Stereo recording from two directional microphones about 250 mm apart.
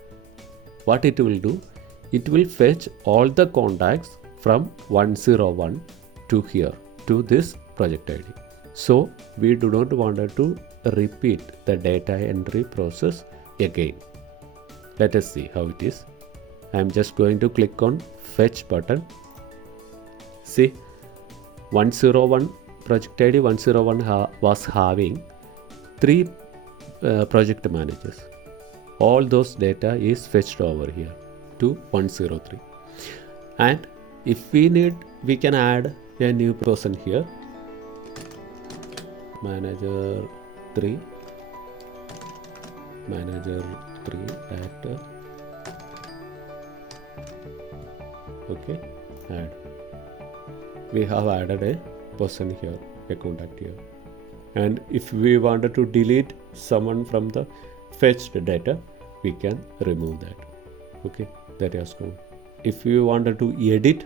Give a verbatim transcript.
What it will do? It will fetch all the contacts from one zero one to here, to this project I D. So we do not want to repeat the data entry process again. Let us see how it is. I am just going to click on fetch button. See, one zero one project I D one zero one ha was having three uh, project managers. All those data is fetched over here to one zero three. And if we need, we can add a new person here. Manager three. Manager three actor. Okay, add. We have added a person here, a contact here. And if we wanted to delete someone from the fetched data, we can remove that. Okay, that is cool. If we wanted to edit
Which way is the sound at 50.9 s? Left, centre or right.
Right.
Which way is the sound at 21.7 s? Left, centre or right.
Right.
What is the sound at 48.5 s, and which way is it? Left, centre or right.
Speech, right.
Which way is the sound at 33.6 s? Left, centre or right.
Right.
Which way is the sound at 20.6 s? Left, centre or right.
Right.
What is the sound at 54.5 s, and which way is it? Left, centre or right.
Speech, right.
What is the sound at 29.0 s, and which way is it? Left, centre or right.
Speech, right.